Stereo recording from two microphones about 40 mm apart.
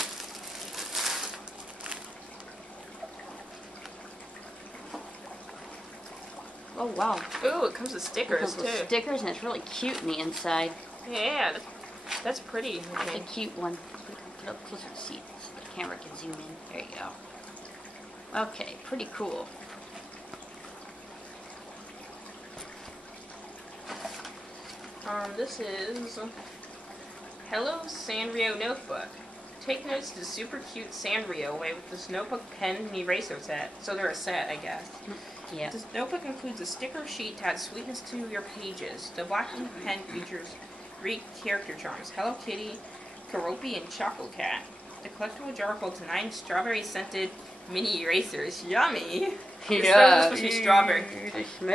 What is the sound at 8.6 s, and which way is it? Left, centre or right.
Speech, centre.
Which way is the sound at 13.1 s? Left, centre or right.
Centre.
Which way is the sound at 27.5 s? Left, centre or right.
Centre.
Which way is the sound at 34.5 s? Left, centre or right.
Centre.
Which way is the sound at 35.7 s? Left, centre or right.
Centre.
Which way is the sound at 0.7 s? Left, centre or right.
Centre.